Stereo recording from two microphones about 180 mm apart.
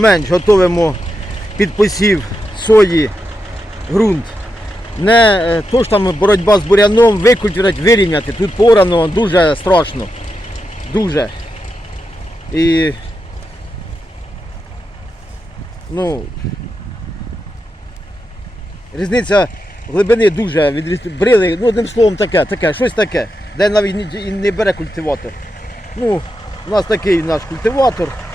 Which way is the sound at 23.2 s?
65° left (ahead or behind).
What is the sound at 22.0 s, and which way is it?
Speech, 35° left (ahead or behind).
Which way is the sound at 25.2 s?
55° left (ahead or behind).